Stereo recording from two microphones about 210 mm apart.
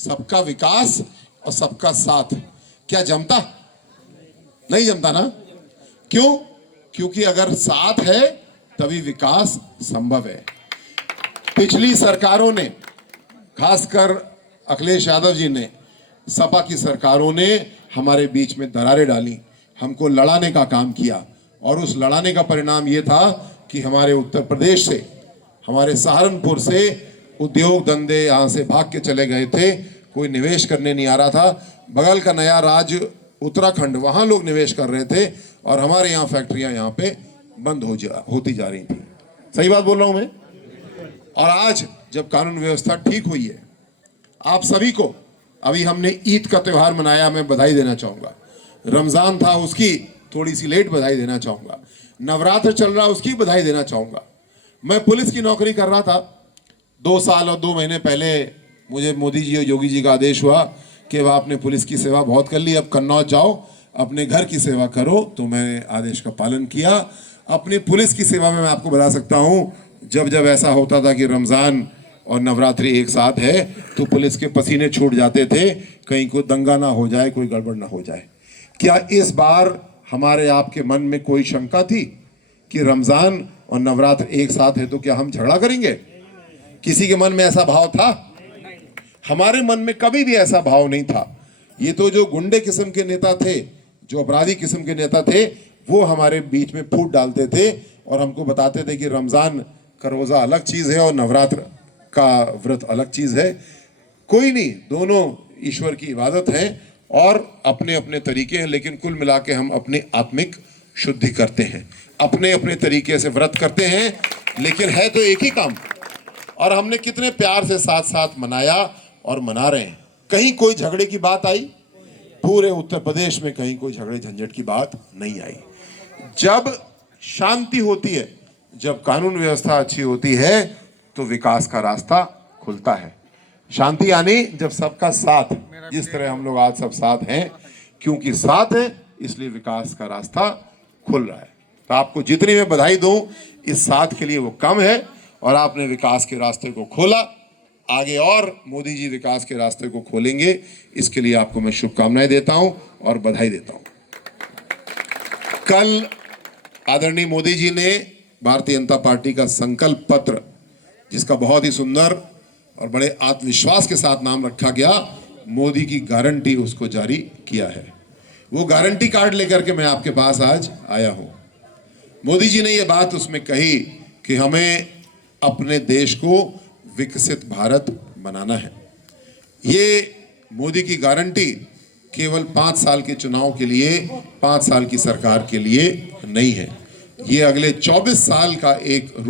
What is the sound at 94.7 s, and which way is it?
A man's voice, 55° left (ahead or behind).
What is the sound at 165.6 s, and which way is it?
A man's voice, 65° left (ahead or behind).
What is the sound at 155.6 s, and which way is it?
A man's voice, 55° left (ahead or behind).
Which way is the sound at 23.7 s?
60° left (ahead or behind).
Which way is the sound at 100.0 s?
50° left (ahead or behind).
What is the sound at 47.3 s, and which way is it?
A man's voice, 60° left (ahead or behind).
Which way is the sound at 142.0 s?
10° left (ahead or behind).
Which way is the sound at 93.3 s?
60° left (ahead or behind).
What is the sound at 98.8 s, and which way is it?
A man's voice, 40° left (ahead or behind).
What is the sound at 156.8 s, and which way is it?
A man's voice, 45° left (ahead or behind).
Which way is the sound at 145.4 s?
25° left (ahead or behind).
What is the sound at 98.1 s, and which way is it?
A man's voice, 60° left (ahead or behind).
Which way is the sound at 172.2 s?
65° left (ahead or behind).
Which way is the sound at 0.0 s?
60° left (ahead or behind).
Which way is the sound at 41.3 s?
55° left (ahead or behind).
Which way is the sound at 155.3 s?
50° left (ahead or behind).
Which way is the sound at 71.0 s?
55° left (ahead or behind).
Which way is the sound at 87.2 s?
40° left (ahead or behind).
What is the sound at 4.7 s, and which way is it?
A man's voice, 60° left (ahead or behind).